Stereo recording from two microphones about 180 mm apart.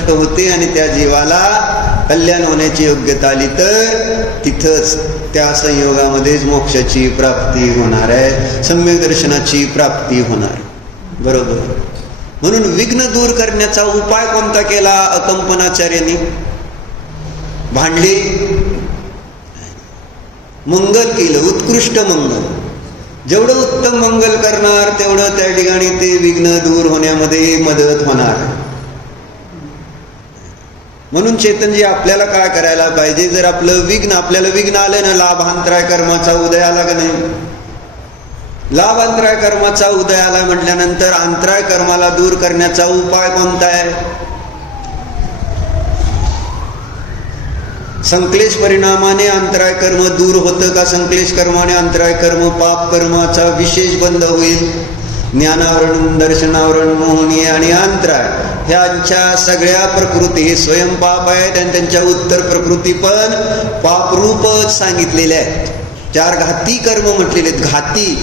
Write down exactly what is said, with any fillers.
होते आणि त्या जीवाला कल्याण होण्याची योग्यता आली तर तिथंच त्या संयोगामध्येच मोक्षाची प्राप्ती होणार आहे, सम्यक दर्शनाची प्राप्ती होणार. बरोबर. म्हणून विघ्न दूर करण्याचा उपाय कोणता केला अकंपनाचार्यांनी? भांडले, मंगल केलं, उत्कृष्ट मंगल. जेवढं उत्तम मंगल करणार तेवढं त्या ठिकाणी ते विघ्न दूर होण्यामध्ये मदत होणार. म्हणून चेतनजी आपल्याला काय करायला पाहिजे? जर आपलं विघ्न आपल्याला विघ्न आलं ना, लाभांतराय कर्माचा उदय आला का नाही? लाभांतराय कर्माचा उदय आला म्हटल्यानंतर अंतराय कर्माला दूर करण्याचा उपाय कोणता आहे? संक्लेश परिणामाने अंतराय कर्म दूर होतं का? संक्लेश कर्माने अंतराय कर्म पाप कर्माचा विशेष बंद होईल. ज्ञानावरण, दर्शनावरण, मोहनी आणि अंतराय ह्यांच्या सगळ्या प्रकृती हे स्वयंपाप आहेत आणि त्यांच्या उत्तर प्रकृती पण पापरूपच सांगितलेल्या आहेत. चार घाती कर्म म्हटलेले आहेत. घाती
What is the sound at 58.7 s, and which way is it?
A man's voice, 50° left (ahead or behind).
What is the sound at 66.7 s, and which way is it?
A man's voice, 50° left (ahead or behind).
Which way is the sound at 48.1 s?
50° left (ahead or behind).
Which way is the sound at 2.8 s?
45° left (ahead or behind).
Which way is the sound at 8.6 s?
45° left (ahead or behind).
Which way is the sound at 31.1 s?
50° left (ahead or behind).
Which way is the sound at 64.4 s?
45° left (ahead or behind).